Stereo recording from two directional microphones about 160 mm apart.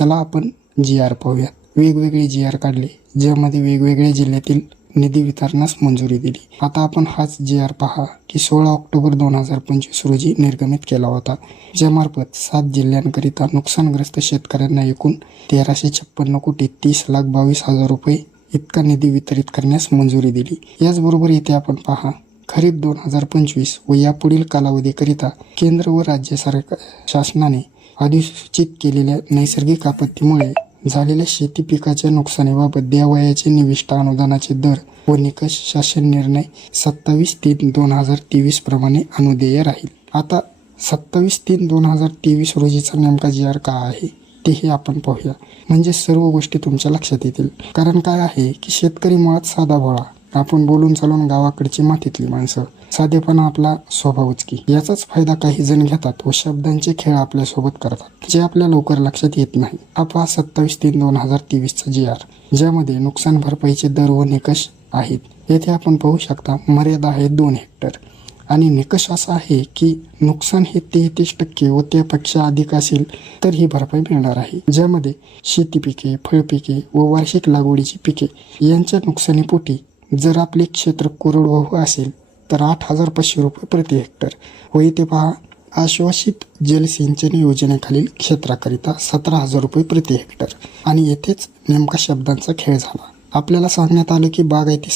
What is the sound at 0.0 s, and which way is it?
Speech, 40° right (ahead or behind).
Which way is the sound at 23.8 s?
35° right (ahead or behind).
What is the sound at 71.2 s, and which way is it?
Speech, 35° right (ahead or behind).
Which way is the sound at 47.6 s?
40° right (ahead or behind).